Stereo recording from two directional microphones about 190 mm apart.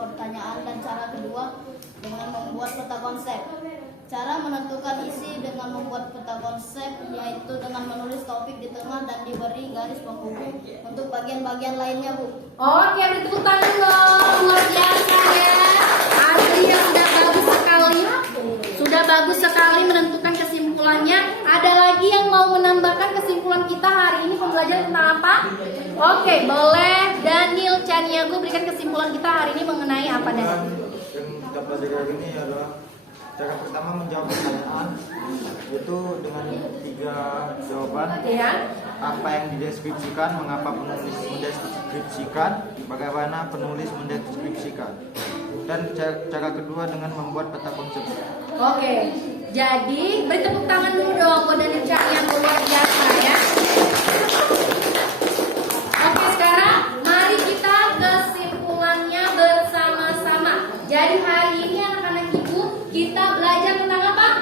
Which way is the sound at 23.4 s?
20° left (ahead or behind).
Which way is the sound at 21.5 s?
35° left (ahead or behind).